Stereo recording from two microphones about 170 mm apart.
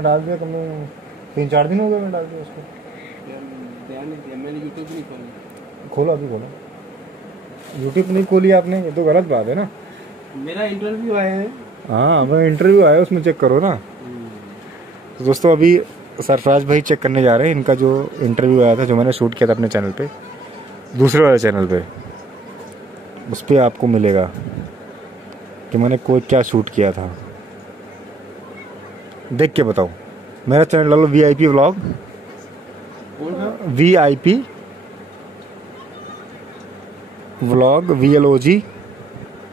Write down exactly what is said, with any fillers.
डाल दिया कम तीन चार दिन हो गए मैं डाल दिया उसको। मैंने यूट्यूब नहीं खोला। खोला अभी खोला। यूट्यूब नहीं खोली आपने, ये तो गलत बात है ना। मेरा इंटरव्यू आया है। हाँ मैं इंटरव्यू आया उसमें चेक करो ना। तो दोस्तों अभी सरफराज भाई चेक करने जा रहे हैं इनका जो इंटरव्यू आया था, जो मैंने शूट किया था अपने चैनल पे, दूसरे वाले चैनल पे, उस पर आपको मिलेगा कि मैंने कोई क्या शूट किया था। देख के बताओ। मेरा चैनल डालो we I P vlog, we I P vlog, V L O ji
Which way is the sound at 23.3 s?
45° right (ahead or behind).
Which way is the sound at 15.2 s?
45° right (ahead or behind).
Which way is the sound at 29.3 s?
35° right (ahead or behind).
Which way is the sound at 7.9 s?
80° right.